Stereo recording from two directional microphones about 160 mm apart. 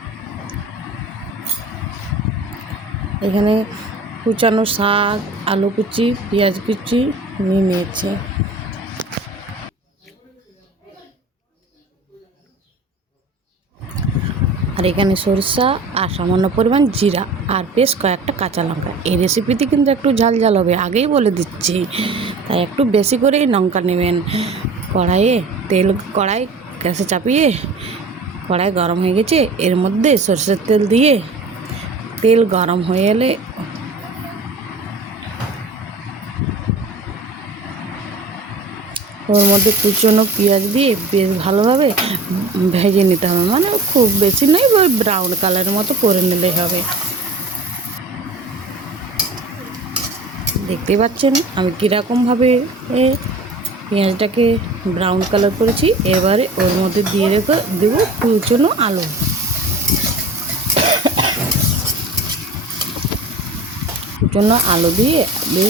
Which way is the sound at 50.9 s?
35° right (ahead or behind).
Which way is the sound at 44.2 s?
35° right (ahead or behind).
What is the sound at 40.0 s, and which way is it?
Speech, 40° right (ahead or behind).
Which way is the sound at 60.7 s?
35° right (ahead or behind).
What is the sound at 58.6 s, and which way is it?
Speech, 40° right (ahead or behind).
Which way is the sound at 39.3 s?
25° right (ahead or behind).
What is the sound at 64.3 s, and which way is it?
Speech, 40° right (ahead or behind).